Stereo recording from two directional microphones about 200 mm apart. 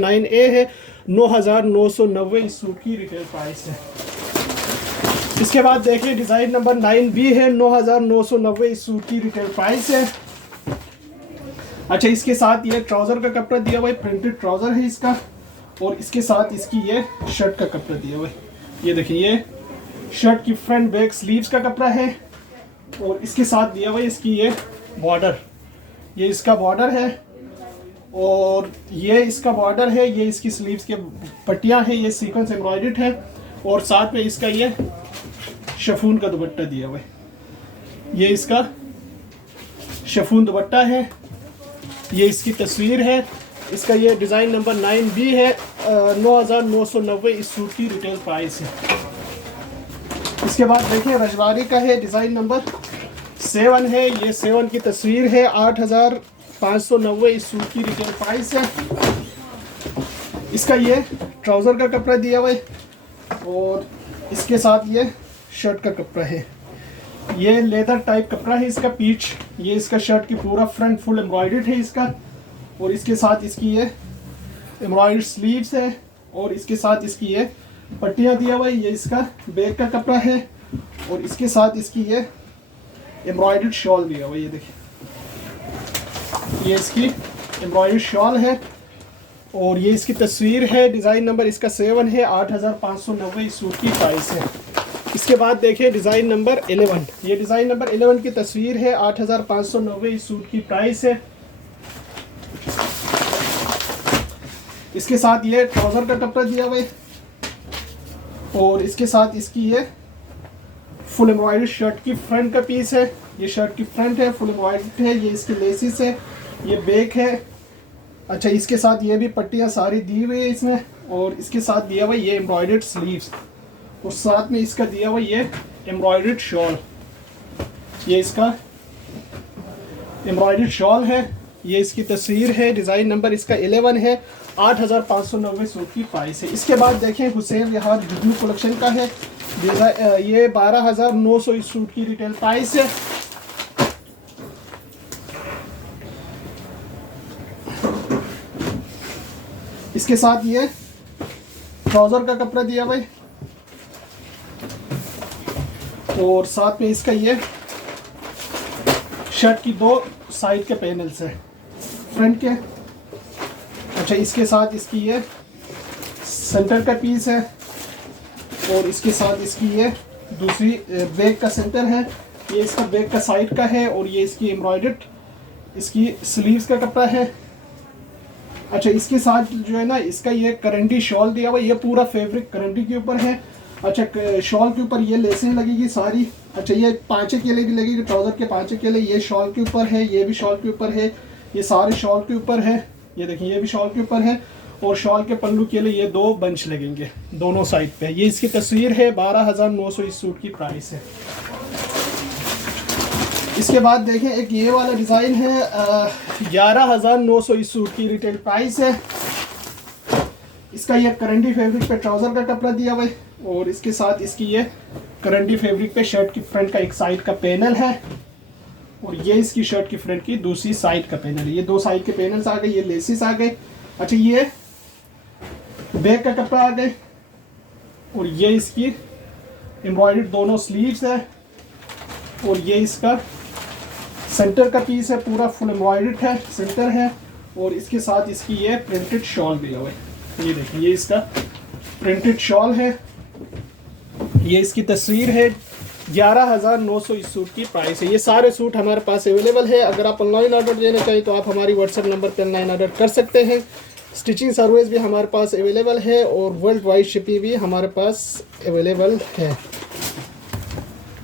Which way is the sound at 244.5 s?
35° left (ahead or behind).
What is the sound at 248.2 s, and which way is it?
Speech, 45° left (ahead or behind).